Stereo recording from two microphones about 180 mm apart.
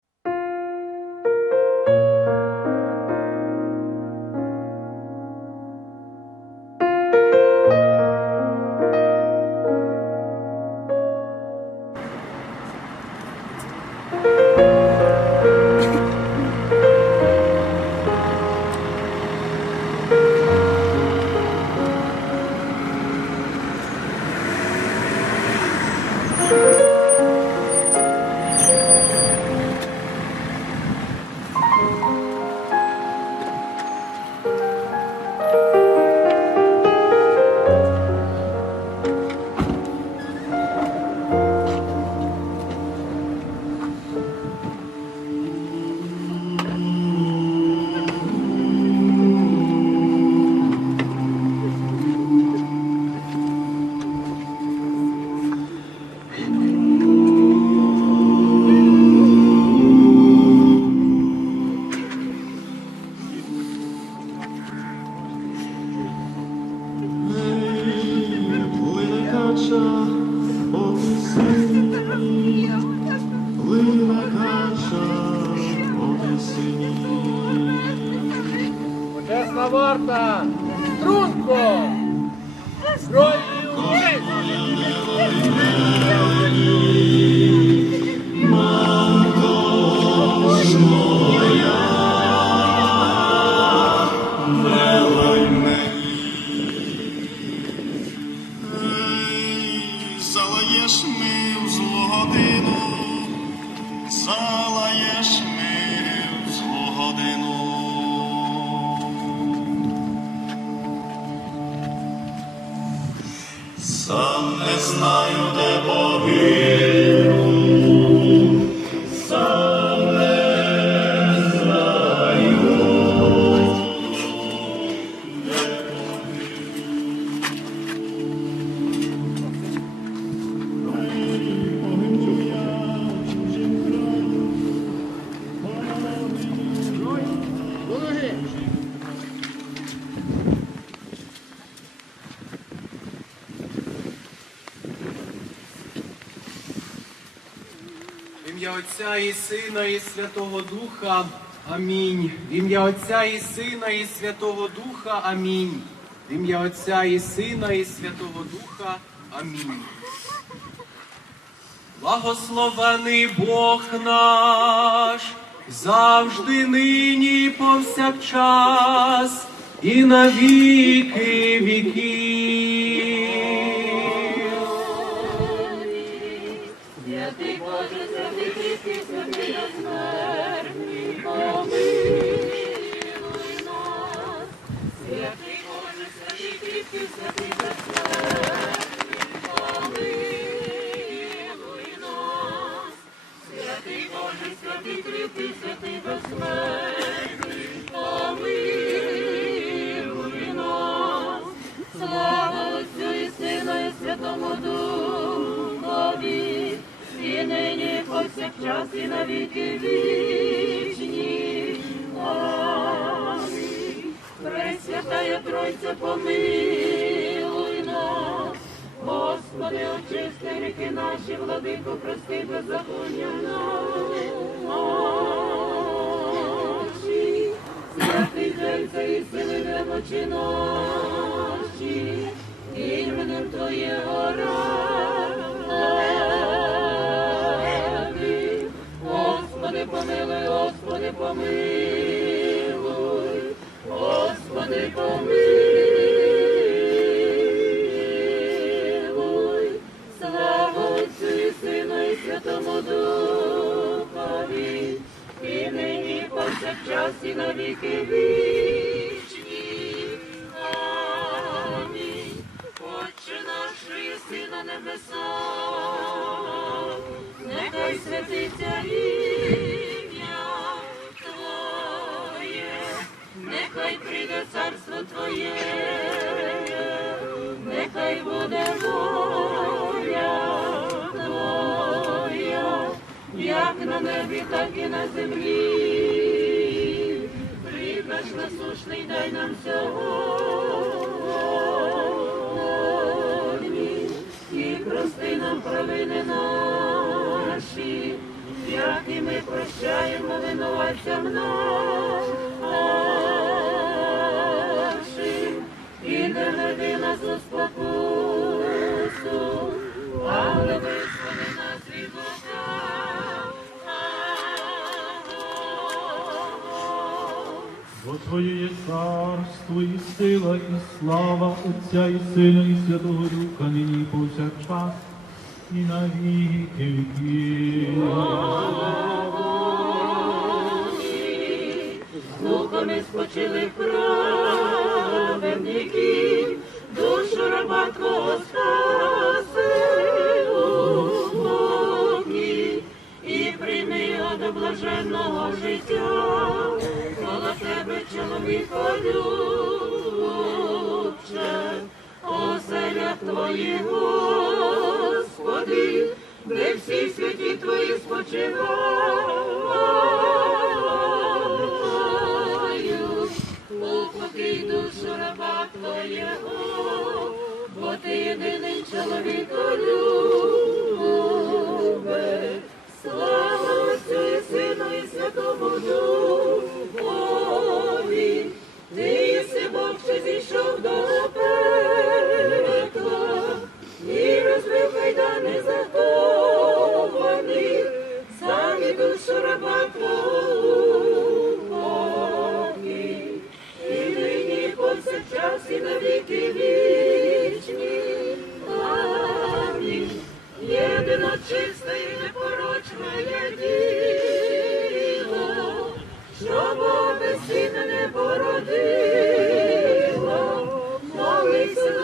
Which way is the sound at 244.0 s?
Centre (ahead or behind).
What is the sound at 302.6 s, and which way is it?
Music, 15° right (ahead or behind).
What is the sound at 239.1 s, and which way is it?
Choir, 5° right (ahead or behind).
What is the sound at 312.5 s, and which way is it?
Music, 5° right (ahead or behind).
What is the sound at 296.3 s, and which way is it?
A capella, 20° right (ahead or behind).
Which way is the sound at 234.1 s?
10° right (ahead or behind).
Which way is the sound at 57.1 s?
15° left (ahead or behind).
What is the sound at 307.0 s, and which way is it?
Music, 20° right (ahead or behind).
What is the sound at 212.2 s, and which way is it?
A capella, 5° left (ahead or behind).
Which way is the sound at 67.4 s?
Centre (ahead or behind).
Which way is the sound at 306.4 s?
10° right (ahead or behind).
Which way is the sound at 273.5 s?
Centre (ahead or behind).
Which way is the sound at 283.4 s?
Centre (ahead or behind).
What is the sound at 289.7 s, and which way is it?
A capella, 5° right (ahead or behind).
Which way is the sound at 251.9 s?
Centre (ahead or behind).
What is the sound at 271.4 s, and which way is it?
Music, centre (ahead or behind).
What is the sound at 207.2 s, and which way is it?
Chant, centre (ahead or behind).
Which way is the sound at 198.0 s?
Centre (ahead or behind).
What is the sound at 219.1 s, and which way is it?
Music, 5° right (ahead or behind).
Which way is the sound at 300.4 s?
Centre (ahead or behind).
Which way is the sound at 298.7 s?
15° right (ahead or behind).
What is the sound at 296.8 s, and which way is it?
Music, 15° right (ahead or behind).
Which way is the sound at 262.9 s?
Centre (ahead or behind).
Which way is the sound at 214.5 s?
5° left (ahead or behind).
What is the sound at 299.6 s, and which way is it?
A capella, 20° right (ahead or behind).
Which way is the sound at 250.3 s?
10° right (ahead or behind).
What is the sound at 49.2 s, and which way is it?
Music, 10° left (ahead or behind).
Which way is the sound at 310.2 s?
15° right (ahead or behind).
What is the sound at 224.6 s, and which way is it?
Music, 20° right (ahead or behind).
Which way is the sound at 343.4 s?
Centre (ahead or behind).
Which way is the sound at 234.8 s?
10° right (ahead or behind).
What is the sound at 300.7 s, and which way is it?
A capella, 15° right (ahead or behind).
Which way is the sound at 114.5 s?
Centre (ahead or behind).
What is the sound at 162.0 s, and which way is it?
Mantra, centre (ahead or behind).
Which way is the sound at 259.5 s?
Centre (ahead or behind).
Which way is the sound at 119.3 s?
5° right (ahead or behind).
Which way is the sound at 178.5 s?
Centre (ahead or behind).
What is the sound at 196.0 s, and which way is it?
Music, 5° right (ahead or behind).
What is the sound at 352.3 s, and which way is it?
Choir, centre (ahead or behind).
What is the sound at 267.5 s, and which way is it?
A capella, centre (ahead or behind).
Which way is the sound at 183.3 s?
Centre (ahead or behind).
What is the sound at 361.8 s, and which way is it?
Music, 5° right (ahead or behind).